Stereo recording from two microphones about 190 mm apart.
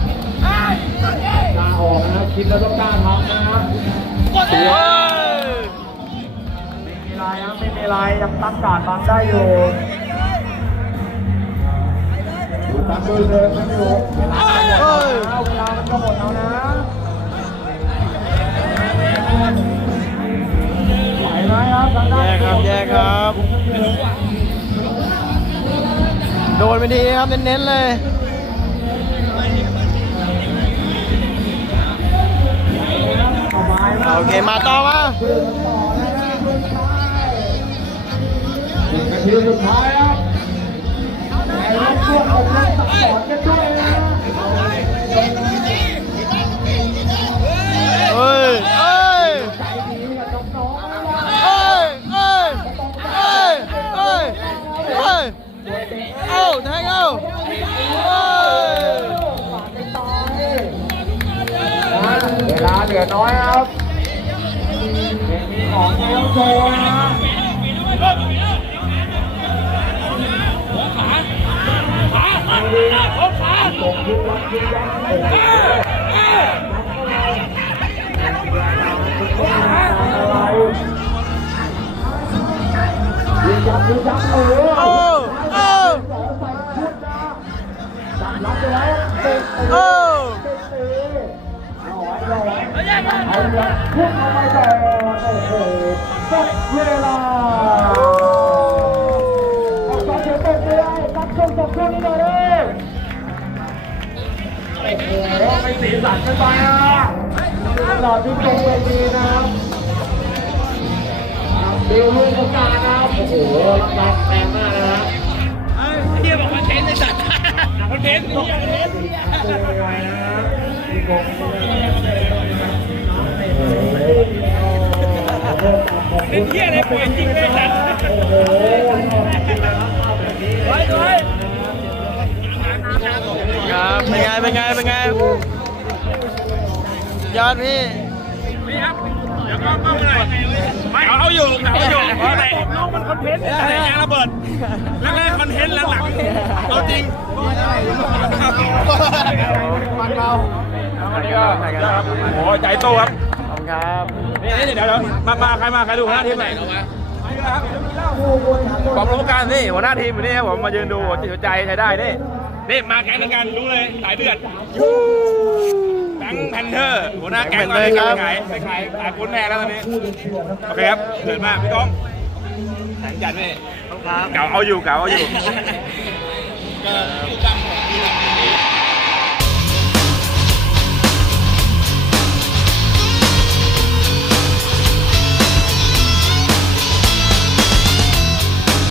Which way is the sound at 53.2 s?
Centre (ahead or behind).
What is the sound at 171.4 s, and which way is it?
Speech, 15° left (ahead or behind).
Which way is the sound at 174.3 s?
5° left (ahead or behind).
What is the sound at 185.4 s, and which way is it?
Music, centre (ahead or behind).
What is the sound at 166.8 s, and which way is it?
A man's voice, 5° left (ahead or behind).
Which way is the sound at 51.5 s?
Centre (ahead or behind).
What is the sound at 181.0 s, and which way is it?
Music, centre (ahead or behind).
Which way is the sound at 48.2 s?
10° left (ahead or behind).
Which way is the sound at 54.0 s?
Centre (ahead or behind).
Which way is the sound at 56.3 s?
Centre (ahead or behind).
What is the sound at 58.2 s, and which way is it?
Crowd, centre (ahead or behind).